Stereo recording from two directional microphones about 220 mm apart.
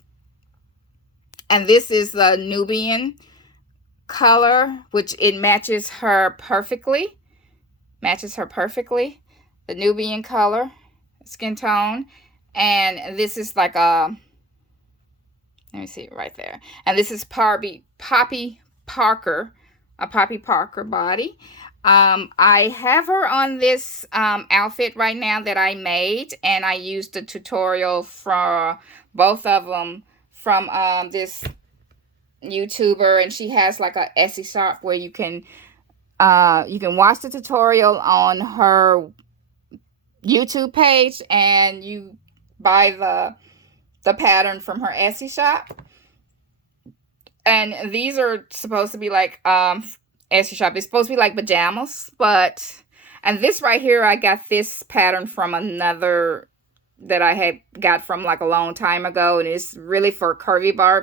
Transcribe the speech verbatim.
And this is the Nubian color, which it matches her perfectly. Matches her perfectly. The Nubian color, skin tone. And this is like a, let me see right there. And this is Poppy, Poppy Parker, a Poppy Parker body. Um, I have her on this um, outfit right now that I made, and I used the tutorial for both of them from um, this YouTuber, and she has like a Etsy shop where you can uh, you can watch the tutorial on her YouTube page, and you buy the the pattern from her Etsy shop. And these are supposed to be like um Etsy shop. It's supposed to be like pajamas, but and this right here, I got this pattern from another that I had got from like a long time ago, and it's really for curvy barb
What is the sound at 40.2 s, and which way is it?
Speech, 15° right (ahead or behind).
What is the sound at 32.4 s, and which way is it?
Speech, 25° right (ahead or behind).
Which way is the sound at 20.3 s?
10° left (ahead or behind).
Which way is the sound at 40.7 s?
25° right (ahead or behind).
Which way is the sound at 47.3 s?
5° right (ahead or behind).